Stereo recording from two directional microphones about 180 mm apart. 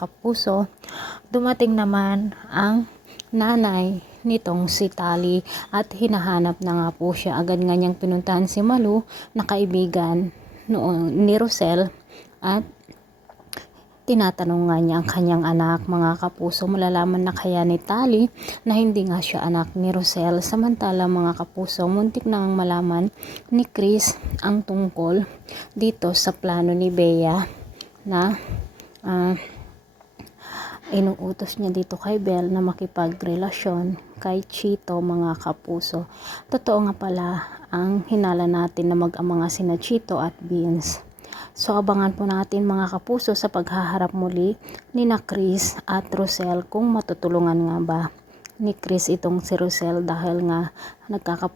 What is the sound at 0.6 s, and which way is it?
Speech, 30° right (ahead or behind).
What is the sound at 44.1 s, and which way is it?
Speech, 25° right (ahead or behind).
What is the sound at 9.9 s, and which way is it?
A woman's voice, 20° right (ahead or behind).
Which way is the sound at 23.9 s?
20° right (ahead or behind).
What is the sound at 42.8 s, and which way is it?
Speech, 15° right (ahead or behind).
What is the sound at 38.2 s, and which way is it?
Speech, 15° right (ahead or behind).